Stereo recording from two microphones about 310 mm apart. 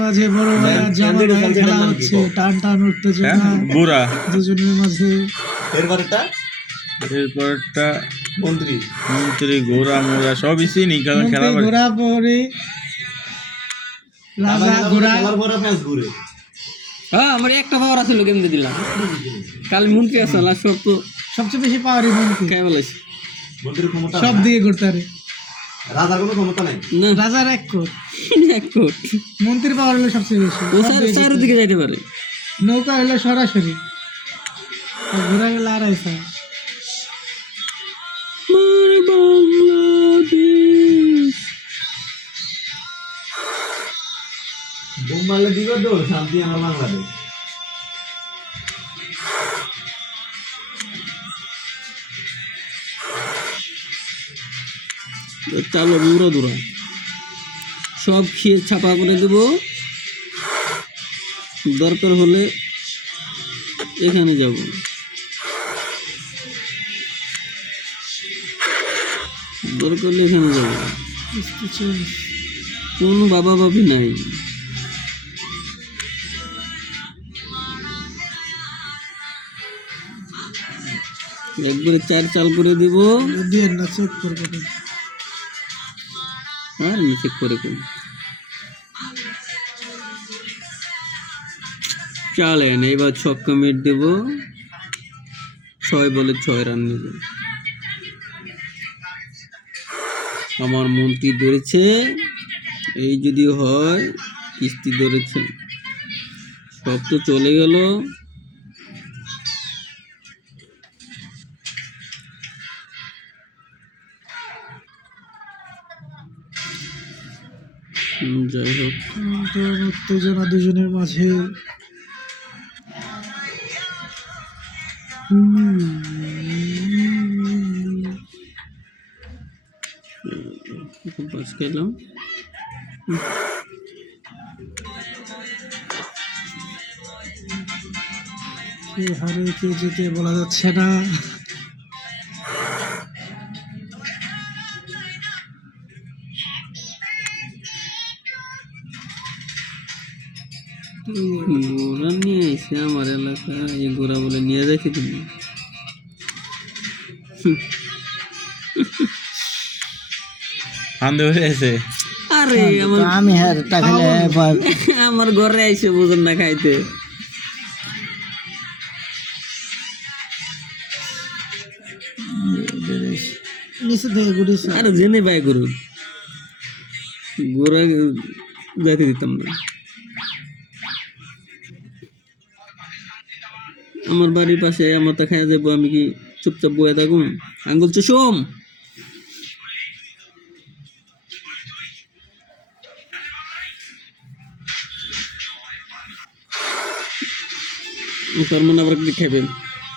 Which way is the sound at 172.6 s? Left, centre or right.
Centre.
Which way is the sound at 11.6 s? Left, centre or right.
Centre.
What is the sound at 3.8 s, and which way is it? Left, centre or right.
Speech, centre.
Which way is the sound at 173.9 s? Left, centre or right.
Right.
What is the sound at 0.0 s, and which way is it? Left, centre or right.
Speech, right.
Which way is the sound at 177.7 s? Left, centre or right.
Right.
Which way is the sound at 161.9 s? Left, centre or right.
Centre.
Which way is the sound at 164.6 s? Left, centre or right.
Right.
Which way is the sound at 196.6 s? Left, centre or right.
Centre.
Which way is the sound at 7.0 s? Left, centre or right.
Centre.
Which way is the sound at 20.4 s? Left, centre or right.
Right.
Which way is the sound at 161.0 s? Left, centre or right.
Centre.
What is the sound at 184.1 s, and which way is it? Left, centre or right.
A man's voice, right.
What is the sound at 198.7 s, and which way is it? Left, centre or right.
A man's voice, right.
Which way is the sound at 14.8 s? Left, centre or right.
Centre.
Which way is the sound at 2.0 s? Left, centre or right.
Centre.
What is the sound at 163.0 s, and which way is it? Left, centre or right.
Speech, centre.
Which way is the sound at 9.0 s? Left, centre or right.
Centre.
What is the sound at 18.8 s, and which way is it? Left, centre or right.
Speech, centre.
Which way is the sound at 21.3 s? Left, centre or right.
Centre.